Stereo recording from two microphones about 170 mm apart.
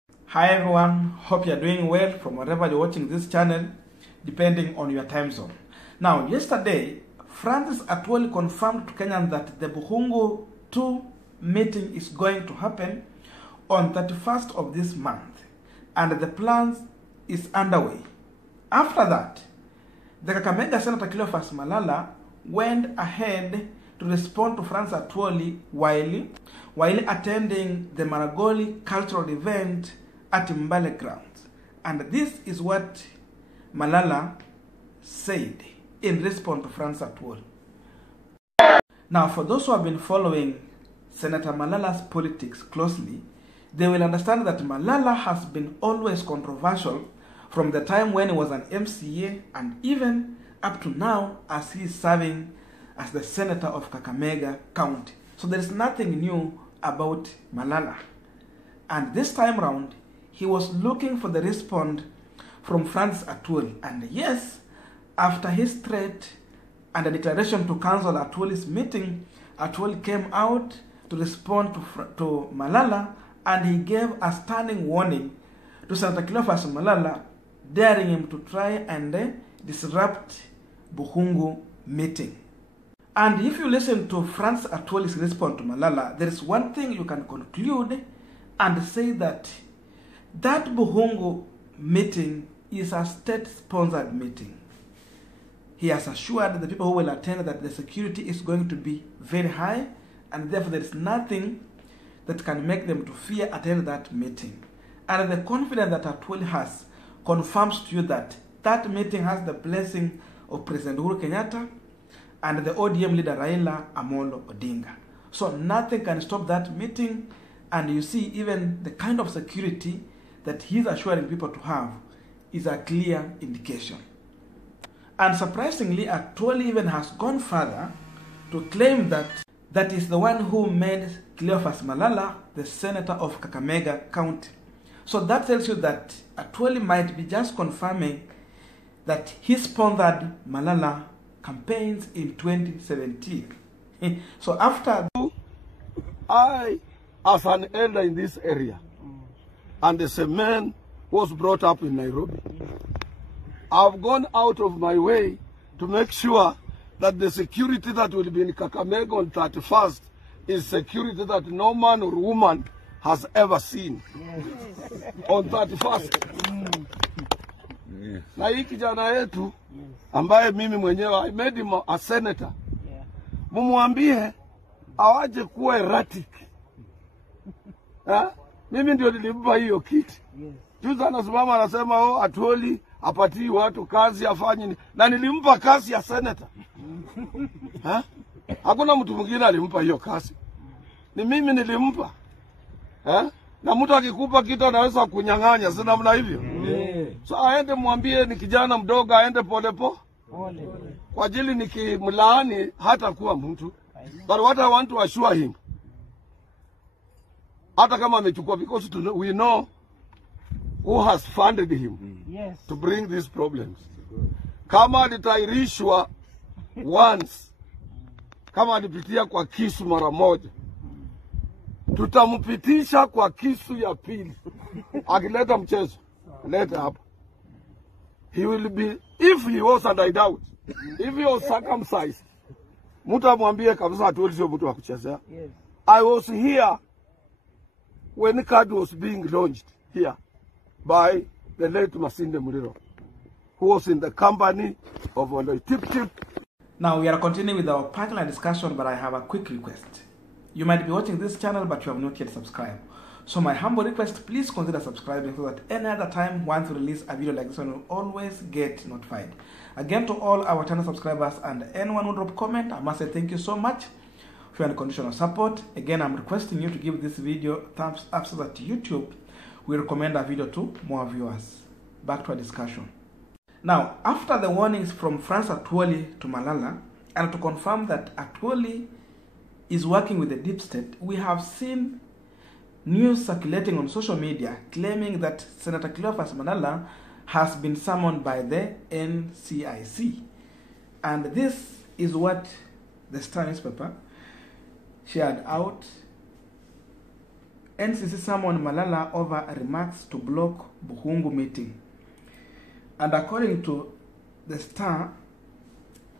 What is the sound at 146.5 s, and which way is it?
A man's voice, 10° right (ahead or behind).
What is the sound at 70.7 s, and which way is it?
Speech, 5° right (ahead or behind).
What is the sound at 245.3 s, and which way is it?
Speech, 15° right (ahead or behind).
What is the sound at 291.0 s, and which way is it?
Speech, centre (ahead or behind).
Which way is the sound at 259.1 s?
10° right (ahead or behind).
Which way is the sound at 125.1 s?
5° right (ahead or behind).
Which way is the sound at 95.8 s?
Centre (ahead or behind).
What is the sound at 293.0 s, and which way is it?
Speech, centre (ahead or behind).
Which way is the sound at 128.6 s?
5° right (ahead or behind).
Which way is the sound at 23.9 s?
10° right (ahead or behind).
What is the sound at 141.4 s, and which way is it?
A man's voice, 10° right (ahead or behind).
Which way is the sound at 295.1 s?
10° left (ahead or behind).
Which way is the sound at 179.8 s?
Centre (ahead or behind).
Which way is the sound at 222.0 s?
5° right (ahead or behind).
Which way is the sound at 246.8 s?
5° right (ahead or behind).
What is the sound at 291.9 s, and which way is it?
A man's voice, 10° left (ahead or behind).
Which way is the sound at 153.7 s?
5° right (ahead or behind).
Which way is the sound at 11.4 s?
10° right (ahead or behind).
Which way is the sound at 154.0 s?
15° right (ahead or behind).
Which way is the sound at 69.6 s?
Centre (ahead or behind).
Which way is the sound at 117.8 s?
Centre (ahead or behind).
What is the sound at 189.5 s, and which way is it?
A man's voice, 10° right (ahead or behind).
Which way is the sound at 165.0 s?
Centre (ahead or behind).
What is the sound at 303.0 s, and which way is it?
A man's voice, 10° left (ahead or behind).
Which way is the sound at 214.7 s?
Centre (ahead or behind).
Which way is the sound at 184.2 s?
Centre (ahead or behind).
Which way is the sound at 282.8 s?
5° right (ahead or behind).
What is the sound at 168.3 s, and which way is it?
A man's voice, centre (ahead or behind).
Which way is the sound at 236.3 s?
Centre (ahead or behind).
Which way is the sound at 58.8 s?
10° right (ahead or behind).